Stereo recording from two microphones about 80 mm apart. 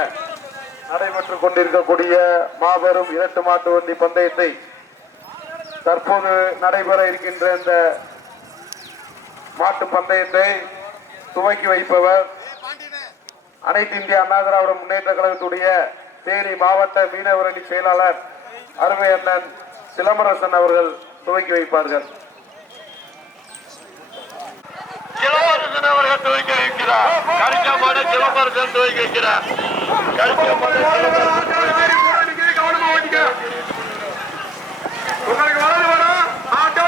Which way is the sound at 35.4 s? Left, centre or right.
Right.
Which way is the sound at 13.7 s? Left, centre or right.
Left.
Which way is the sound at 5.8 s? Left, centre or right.
Left.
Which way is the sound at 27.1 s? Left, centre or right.
Centre.